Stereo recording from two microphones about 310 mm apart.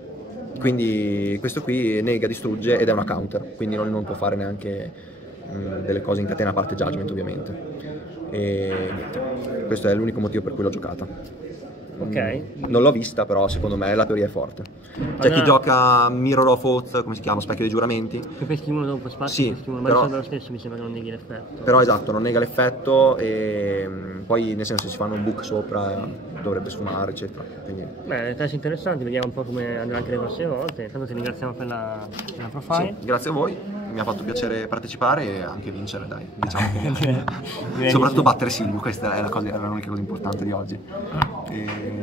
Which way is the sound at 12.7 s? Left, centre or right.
Centre.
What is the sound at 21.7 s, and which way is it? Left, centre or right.
Speech, centre.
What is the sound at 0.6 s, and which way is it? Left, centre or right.
Speech, centre.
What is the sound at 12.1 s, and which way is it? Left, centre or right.
Speech, left.